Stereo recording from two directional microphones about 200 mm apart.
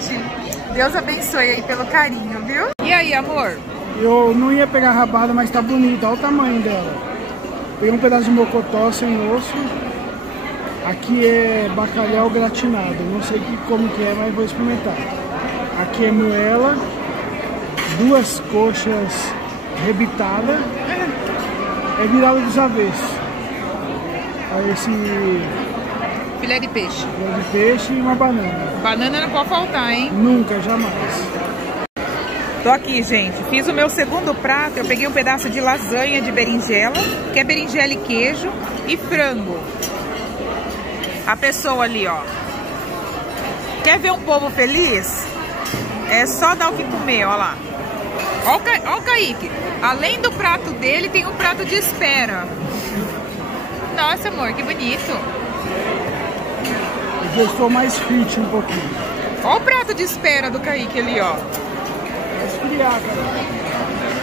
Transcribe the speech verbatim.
Deus abençoe aí pelo carinho, viu? E aí, amor? Eu não ia pegar rabada, mas tá bonita. Olha o tamanho dela. Peguei um pedaço de mocotó sem osso. Aqui é bacalhau gratinado. Não sei que, como que é, mas vou experimentar. Aqui é moela. Duas coxas rebitadas. É, é virada dos avessos. Aí esse... filé de peixe. Filé de peixe e uma banana. Banana não pode faltar, hein? Nunca, jamais. Tô aqui, gente. Fiz o meu segundo prato. Eu peguei um pedaço de lasanha de berinjela, que é berinjela e queijo, e frango. A pessoa ali, ó. Quer ver um povo feliz? É só dar o que comer, ó lá. Ó o, Ca... ó o Kaique. Além do prato dele, tem um prato de espera. Nossa, amor, que bonito. Eu sou mais fit um pouquinho. Ó o prato de espera do Kaique ali, ó. Vai esfriar, cara.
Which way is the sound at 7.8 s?
30° right (ahead or behind).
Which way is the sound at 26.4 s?
5° right (ahead or behind).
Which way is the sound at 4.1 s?
25° right (ahead or behind).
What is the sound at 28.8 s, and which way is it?
Speech, 5° right (ahead or behind).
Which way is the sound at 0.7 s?
10° left (ahead or behind).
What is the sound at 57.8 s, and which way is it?
Speech, 30° right (ahead or behind).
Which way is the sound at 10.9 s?
25° right (ahead or behind).